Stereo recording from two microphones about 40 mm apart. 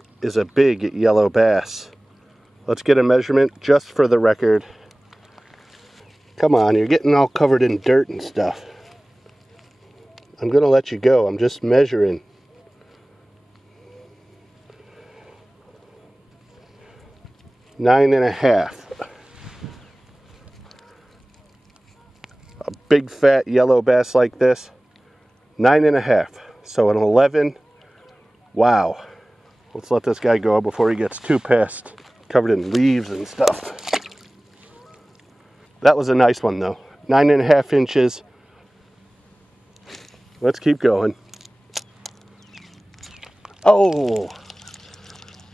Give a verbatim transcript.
is a big yellow bass. Let's get a measurement just for the record. Come on, you're getting all covered in dirt and stuff. I'm gonna let you go. I'm just measuring. Nine and a half. A big fat yellow bass like this, nine and a half. So an eleven. Wow. Let's let this guy go before he gets too pissed, covered in leaves and stuff. That was a nice one though. Nine and a half inches. Let's keep going. Oh,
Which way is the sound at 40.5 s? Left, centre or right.
Centre.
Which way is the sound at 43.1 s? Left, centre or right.
Centre.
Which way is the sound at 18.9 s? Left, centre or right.
Centre.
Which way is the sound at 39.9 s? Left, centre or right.
Centre.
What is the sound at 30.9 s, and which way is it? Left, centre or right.
Speech, right.